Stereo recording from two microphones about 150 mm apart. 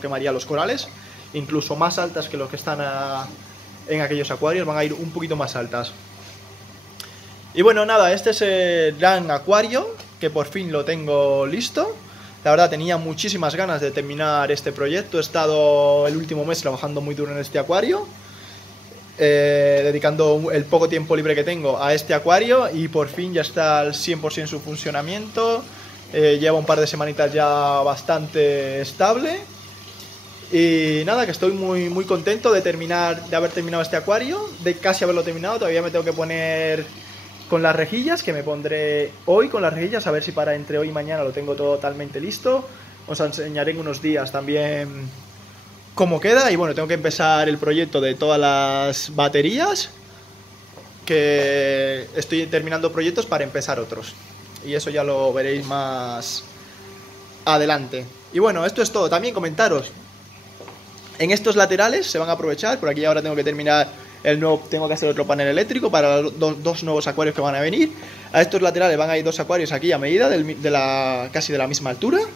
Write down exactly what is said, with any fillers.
quemaría los corales, incluso más altas que los que están a, en aquellos acuarios, van a ir un poquito más altas. Y bueno, nada, este es el gran acuario, que por fin lo tengo listo. La verdad tenía muchísimas ganas de terminar este proyecto, he estado el último mes trabajando muy duro en este acuario, eh, dedicando el poco tiempo libre que tengo a este acuario, y por fin ya está al cien por cien su funcionamiento. Eh, lleva un par de semanitas ya bastante estable. Y nada, que estoy muy, muy contento de terminar, de haber terminado este acuario, de casi haberlo terminado. Todavía me tengo que poner con las rejillas, que me pondré hoy con las rejillas, a ver si para entre hoy y mañana lo tengo totalmente listo. Os enseñaré en unos días también cómo queda. Y bueno, tengo que empezar el proyecto de todas las baterías, que estoy terminando proyectos para empezar otros. Y eso ya lo veréis más adelante. Y bueno, esto es todo. También comentaros, en estos laterales se van a aprovechar. Por aquí ahora tengo que terminar el nuevo, tengo que hacer otro panel eléctrico para los dos, dos nuevos acuarios que van a venir. A estos laterales van a ir dos acuarios aquí a medida del, de la, casi de la misma altura.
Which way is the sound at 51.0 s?
Centre (ahead or behind).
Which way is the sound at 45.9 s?
Centre (ahead or behind).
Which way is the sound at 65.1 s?
Centre (ahead or behind).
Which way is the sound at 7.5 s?
Centre (ahead or behind).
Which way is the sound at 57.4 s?
Centre (ahead or behind).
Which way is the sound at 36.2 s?
5° right (ahead or behind).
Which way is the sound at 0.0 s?
5° right (ahead or behind).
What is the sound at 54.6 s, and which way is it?
A man's voice, centre (ahead or behind).